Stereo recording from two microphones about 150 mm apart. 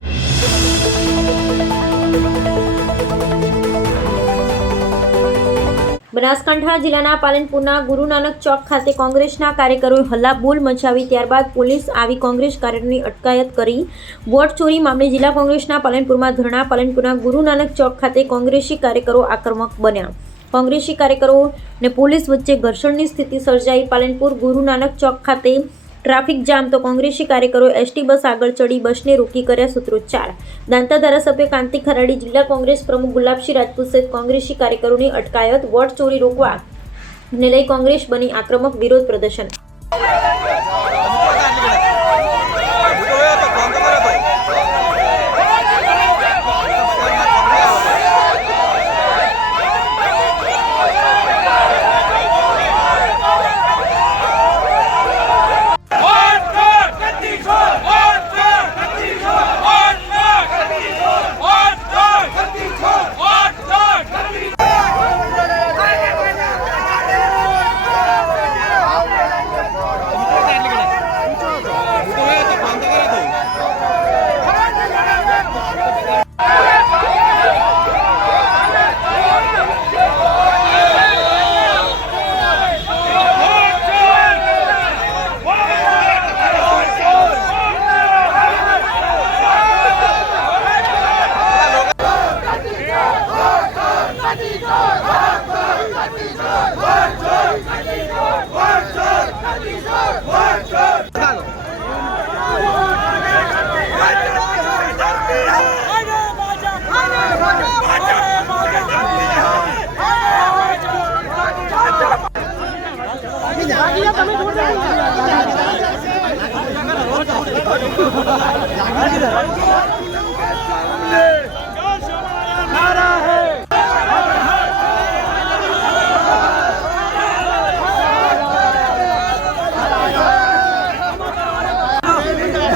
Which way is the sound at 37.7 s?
20° right (ahead or behind).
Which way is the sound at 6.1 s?
20° right (ahead or behind).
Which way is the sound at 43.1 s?
20° left (ahead or behind).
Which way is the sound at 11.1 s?
15° right (ahead or behind).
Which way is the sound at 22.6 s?
20° right (ahead or behind).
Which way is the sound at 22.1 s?
Centre (ahead or behind).